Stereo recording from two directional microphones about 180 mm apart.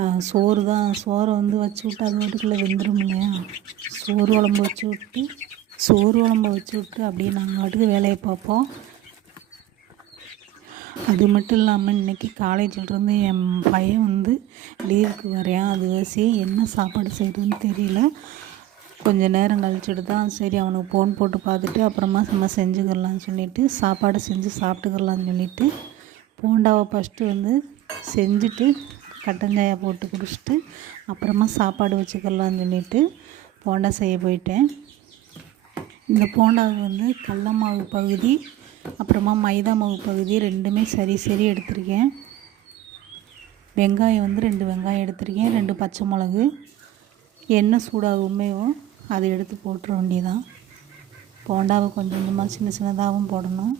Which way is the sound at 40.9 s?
45° right (ahead or behind).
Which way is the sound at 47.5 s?
45° right (ahead or behind).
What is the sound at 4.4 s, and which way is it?
Speech, 35° right (ahead or behind).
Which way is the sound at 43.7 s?
40° right (ahead or behind).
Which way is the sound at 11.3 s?
50° right (ahead or behind).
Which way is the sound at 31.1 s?
40° right (ahead or behind).